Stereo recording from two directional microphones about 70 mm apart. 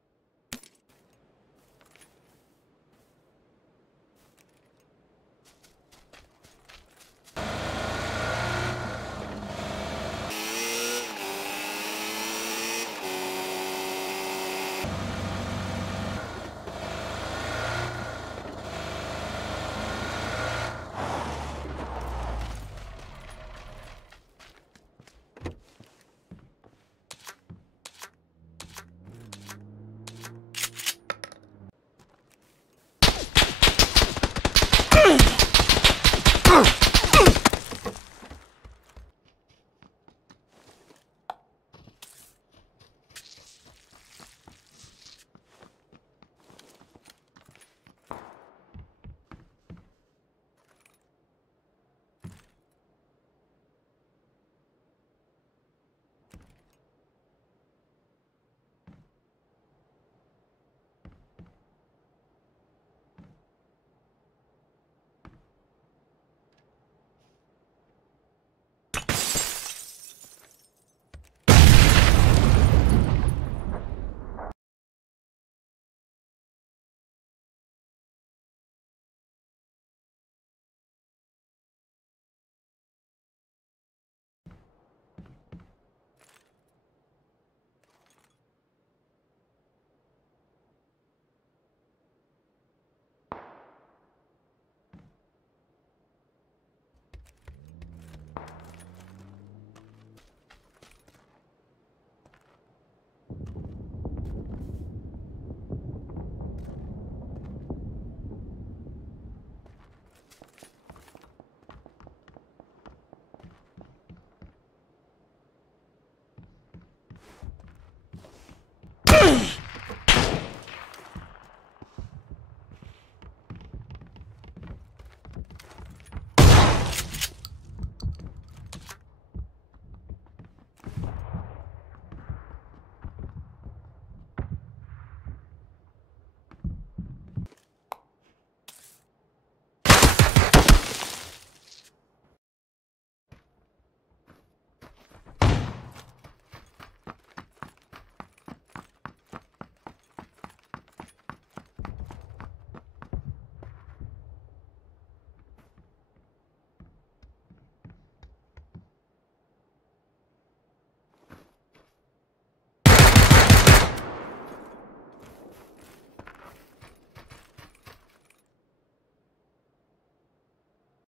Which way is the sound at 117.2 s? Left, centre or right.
Centre.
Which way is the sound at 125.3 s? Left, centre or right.
Centre.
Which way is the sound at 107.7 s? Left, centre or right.
Centre.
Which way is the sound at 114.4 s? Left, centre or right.
Left.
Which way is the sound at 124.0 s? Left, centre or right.
Centre.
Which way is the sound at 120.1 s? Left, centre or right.
Centre.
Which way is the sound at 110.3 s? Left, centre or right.
Centre.